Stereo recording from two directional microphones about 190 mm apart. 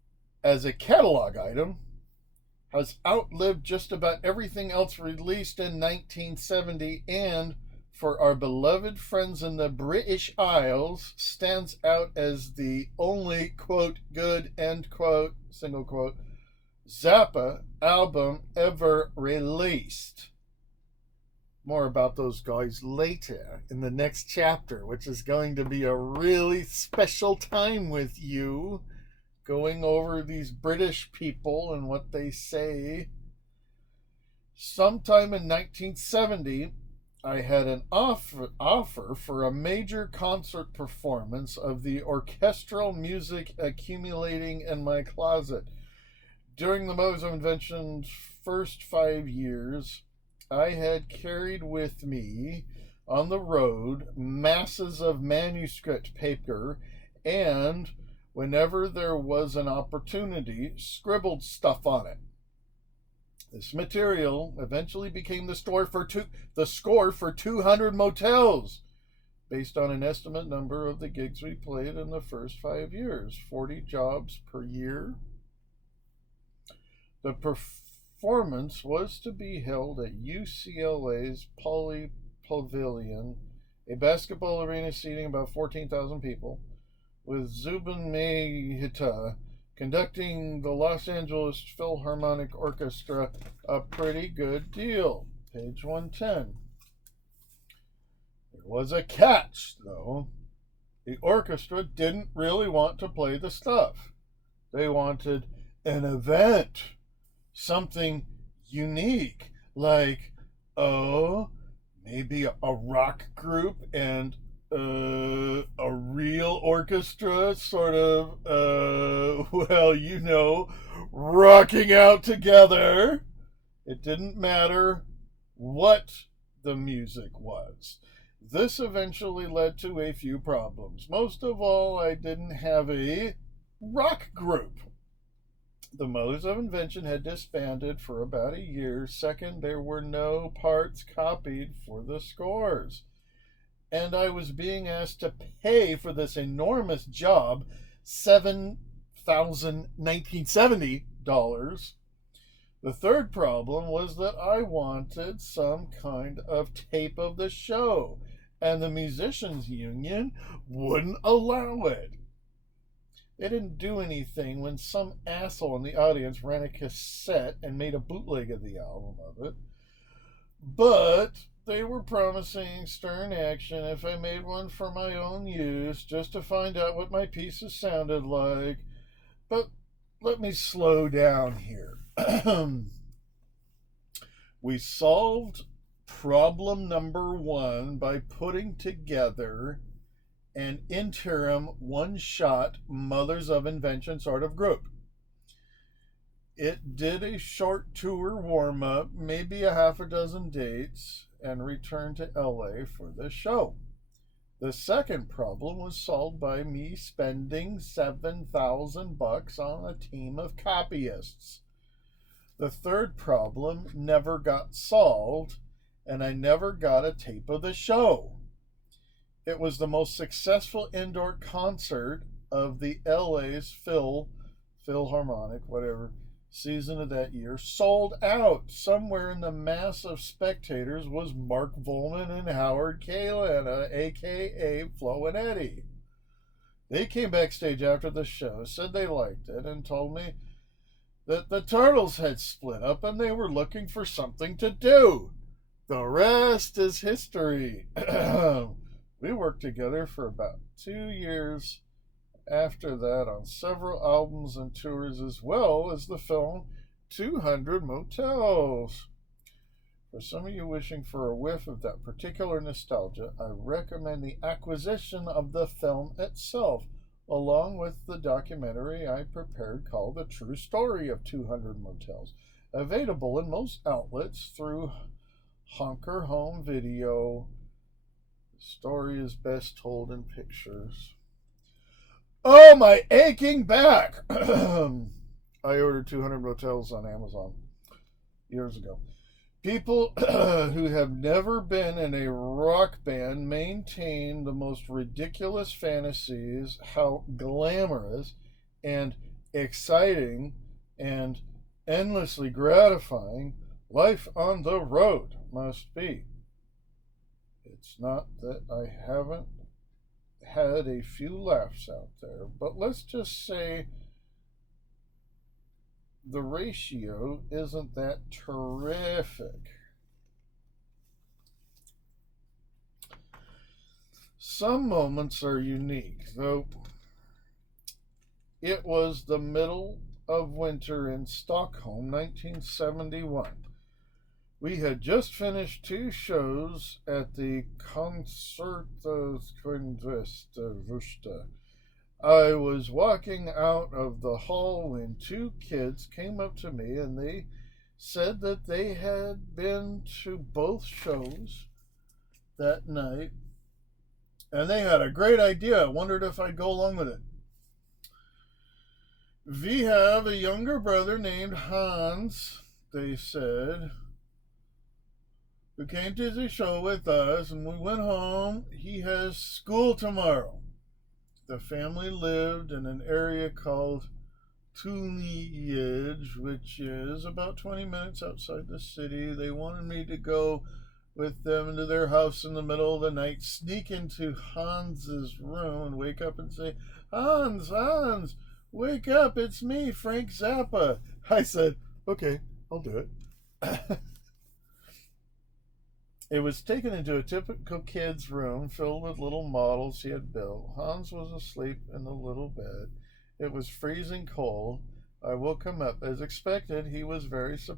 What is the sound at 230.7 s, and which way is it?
Speech, 20° right (ahead or behind).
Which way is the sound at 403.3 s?
20° right (ahead or behind).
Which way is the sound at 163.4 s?
20° right (ahead or behind).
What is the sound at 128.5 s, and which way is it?
Speech, 20° right (ahead or behind).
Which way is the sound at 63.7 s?
20° right (ahead or behind).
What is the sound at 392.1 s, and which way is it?
Speech, 20° right (ahead or behind).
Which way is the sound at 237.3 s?
20° right (ahead or behind).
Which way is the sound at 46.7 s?
20° right (ahead or behind).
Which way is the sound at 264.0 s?
20° right (ahead or behind).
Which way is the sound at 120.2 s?
20° right (ahead or behind).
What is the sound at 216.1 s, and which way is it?
Speech, 20° right (ahead or behind).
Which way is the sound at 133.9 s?
20° right (ahead or behind).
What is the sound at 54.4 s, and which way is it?
Speech, 20° right (ahead or behind).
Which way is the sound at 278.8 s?
20° right (ahead or behind).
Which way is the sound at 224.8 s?
20° right (ahead or behind).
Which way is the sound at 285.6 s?
25° right (ahead or behind).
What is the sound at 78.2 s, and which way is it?
Speech, 20° right (ahead or behind).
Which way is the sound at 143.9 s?
20° right (ahead or behind).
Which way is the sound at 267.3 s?
20° right (ahead or behind).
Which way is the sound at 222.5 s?
20° right (ahead or behind).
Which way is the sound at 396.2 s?
20° right (ahead or behind).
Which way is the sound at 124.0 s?
20° right (ahead or behind).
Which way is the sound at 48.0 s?
20° right (ahead or behind).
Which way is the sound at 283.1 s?
20° right (ahead or behind).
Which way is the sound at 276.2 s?
20° right (ahead or behind).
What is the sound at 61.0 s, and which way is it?
Speech, 20° right (ahead or behind).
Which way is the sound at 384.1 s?
20° right (ahead or behind).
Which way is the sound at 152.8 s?
20° right (ahead or behind).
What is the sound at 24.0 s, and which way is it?
Speech, 25° right (ahead or behind).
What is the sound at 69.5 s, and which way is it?
Speech, 20° right (ahead or behind).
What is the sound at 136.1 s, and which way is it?
Speech, 20° right (ahead or behind).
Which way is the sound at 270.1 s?
20° right (ahead or behind).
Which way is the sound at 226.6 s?
20° right (ahead or behind).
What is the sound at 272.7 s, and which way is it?
Speech, 20° right (ahead or behind).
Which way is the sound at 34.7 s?
20° right (ahead or behind).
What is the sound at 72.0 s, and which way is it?
Speech, 20° right (ahead or behind).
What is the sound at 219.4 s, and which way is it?
Speech, 20° right (ahead or behind).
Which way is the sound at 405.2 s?
20° right (ahead or behind).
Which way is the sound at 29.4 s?
20° right (ahead or behind).